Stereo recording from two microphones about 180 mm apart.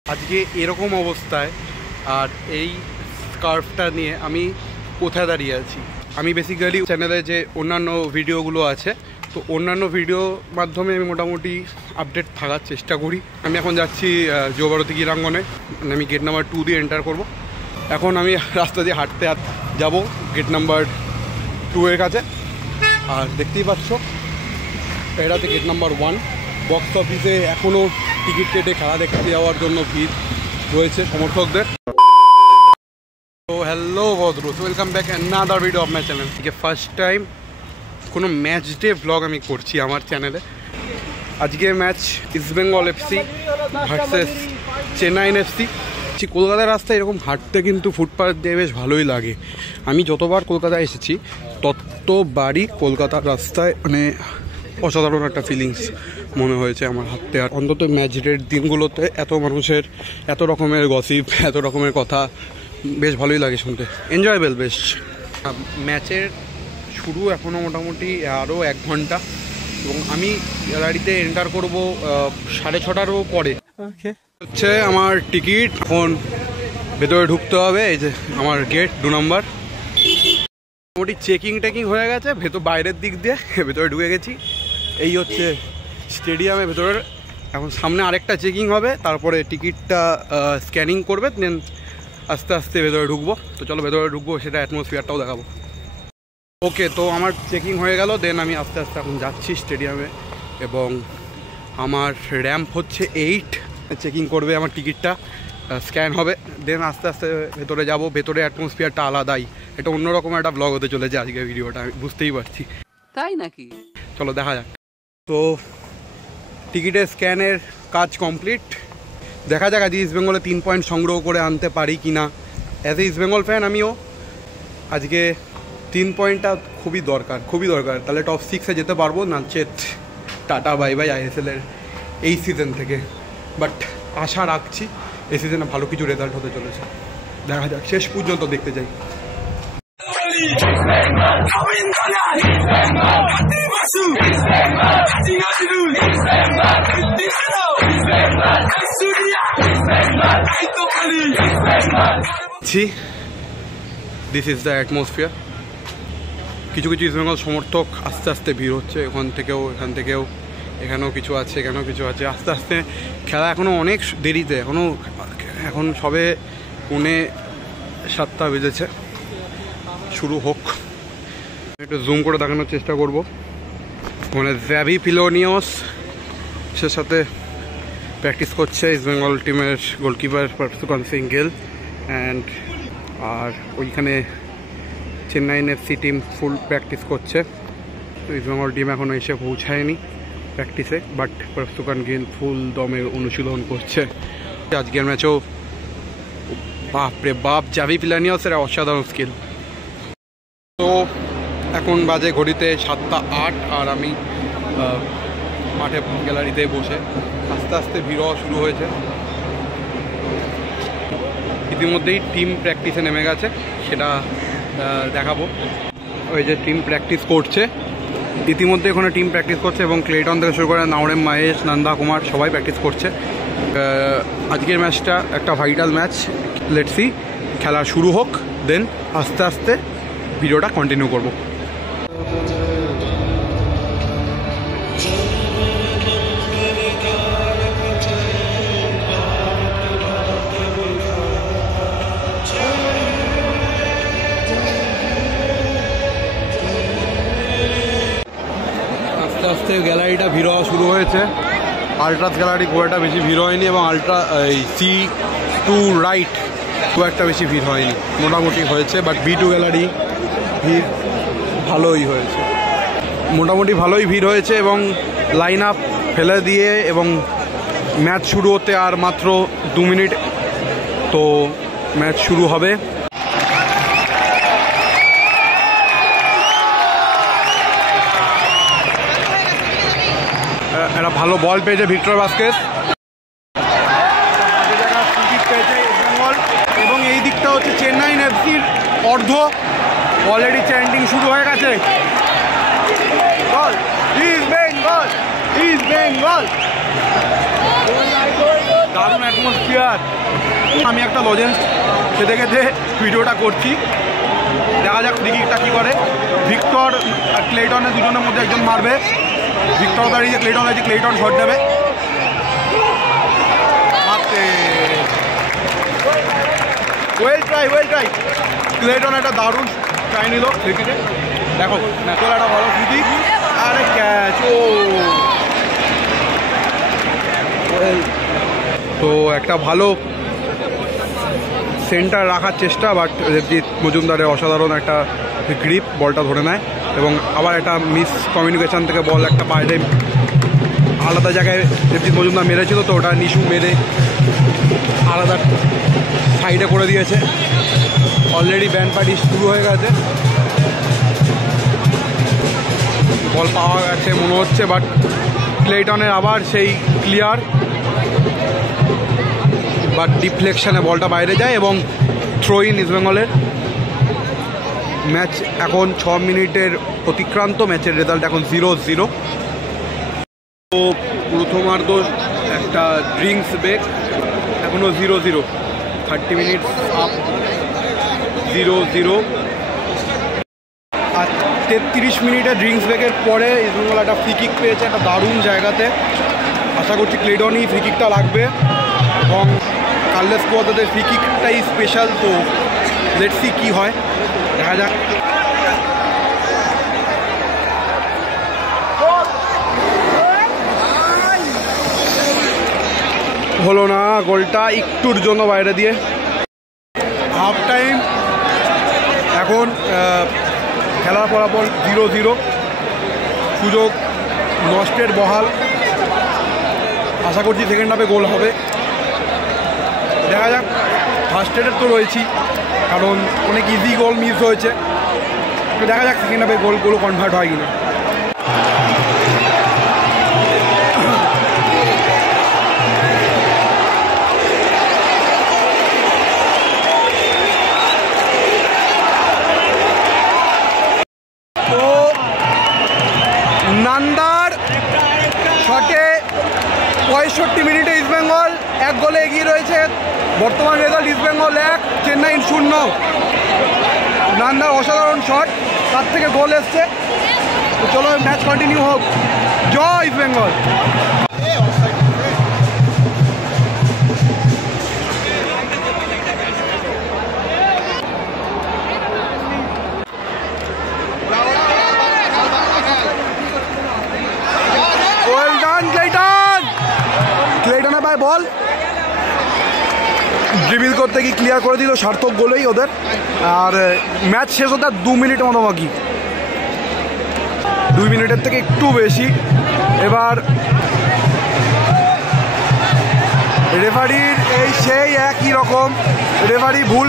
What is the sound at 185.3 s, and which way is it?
Speech, 15° left (ahead or behind).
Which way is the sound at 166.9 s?
5° right (ahead or behind).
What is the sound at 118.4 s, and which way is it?
A man's voice, 5° left (ahead or behind).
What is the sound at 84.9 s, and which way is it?
Speech, 15° right (ahead or behind).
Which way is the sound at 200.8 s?
5° left (ahead or behind).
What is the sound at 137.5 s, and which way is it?
A man's voice, 5° left (ahead or behind).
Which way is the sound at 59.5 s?
35° left (ahead or behind).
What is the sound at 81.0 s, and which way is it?
Speech, 5° left (ahead or behind).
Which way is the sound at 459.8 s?
5° left (ahead or behind).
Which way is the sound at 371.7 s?
10° left (ahead or behind).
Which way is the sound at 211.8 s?
10° left (ahead or behind).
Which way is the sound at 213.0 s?
5° left (ahead or behind).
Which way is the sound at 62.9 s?
20° left (ahead or behind).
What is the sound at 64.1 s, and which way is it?
Speech, 10° left (ahead or behind).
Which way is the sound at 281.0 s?
10° left (ahead or behind).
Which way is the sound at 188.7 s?
5° left (ahead or behind).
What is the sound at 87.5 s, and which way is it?
Speech, 15° left (ahead or behind).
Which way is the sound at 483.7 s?
10° left (ahead or behind).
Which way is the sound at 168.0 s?
10° left (ahead or behind).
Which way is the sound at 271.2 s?
10° left (ahead or behind).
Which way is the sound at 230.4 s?
5° right (ahead or behind).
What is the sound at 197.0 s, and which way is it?
A man's voice, centre (ahead or behind).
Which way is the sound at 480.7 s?
5° right (ahead or behind).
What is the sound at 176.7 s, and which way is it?
Speech, 15° left (ahead or behind).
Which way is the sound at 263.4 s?
25° right (ahead or behind).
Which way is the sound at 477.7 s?
20° right (ahead or behind).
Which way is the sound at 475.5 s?
15° left (ahead or behind).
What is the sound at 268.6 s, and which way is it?
Speech, centre (ahead or behind).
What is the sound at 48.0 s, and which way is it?
Speech, 15° left (ahead or behind).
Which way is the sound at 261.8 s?
15° right (ahead or behind).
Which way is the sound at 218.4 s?
10° left (ahead or behind).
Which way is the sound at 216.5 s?
15° left (ahead or behind).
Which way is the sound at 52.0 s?
25° right (ahead or behind).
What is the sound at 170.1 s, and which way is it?
Speech, 20° left (ahead or behind).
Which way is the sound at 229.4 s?
15° left (ahead or behind).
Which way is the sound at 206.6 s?
5° left (ahead or behind).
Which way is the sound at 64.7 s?
30° left (ahead or behind).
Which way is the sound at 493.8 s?
15° left (ahead or behind).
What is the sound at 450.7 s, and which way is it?
A man's voice, 10° left (ahead or behind).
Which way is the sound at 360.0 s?
Centre (ahead or behind).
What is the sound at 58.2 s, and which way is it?
Speech, 20° left (ahead or behind).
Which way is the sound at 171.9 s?
10° left (ahead or behind).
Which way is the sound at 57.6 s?
45° left (ahead or behind).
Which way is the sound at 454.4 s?
5° left (ahead or behind).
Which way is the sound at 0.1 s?
10° left (ahead or behind).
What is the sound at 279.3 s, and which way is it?
Run, 40° left (ahead or behind).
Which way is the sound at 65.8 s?
Centre (ahead or behind).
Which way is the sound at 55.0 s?
5° left (ahead or behind).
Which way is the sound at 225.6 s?
25° left (ahead or behind).